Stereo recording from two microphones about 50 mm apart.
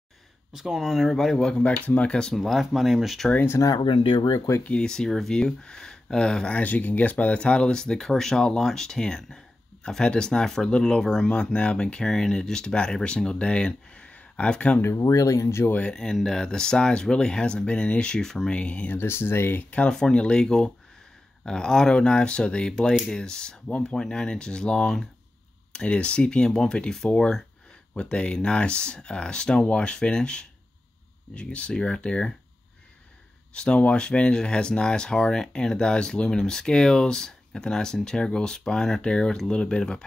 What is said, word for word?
What's going on, everybody? Welcome back to My Custom Life. My name is Trey, and tonight we're going to do a real quick E D C review of, as you can guess by the title, this is the Kershaw Launch ten. I've had this knife for a little over a month now. I've been carrying it just about every single day, and I've come to really enjoy it, and uh, the size really hasn't been an issue for me. You know, this is a California legal uh, auto knife, so the blade is one point nine inches long. It is C P M one fifty-four with a nice uh, stonewash finish, as you can see right there. Stonewash finish. It has nice hard anodized aluminum scales. Got the nice integral spine right there with a little bit of a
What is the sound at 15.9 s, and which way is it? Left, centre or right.
Speech, centre.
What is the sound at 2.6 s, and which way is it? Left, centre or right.
Speech, centre.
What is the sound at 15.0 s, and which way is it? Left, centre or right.
Speech, left.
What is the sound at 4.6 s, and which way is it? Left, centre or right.
Speech, centre.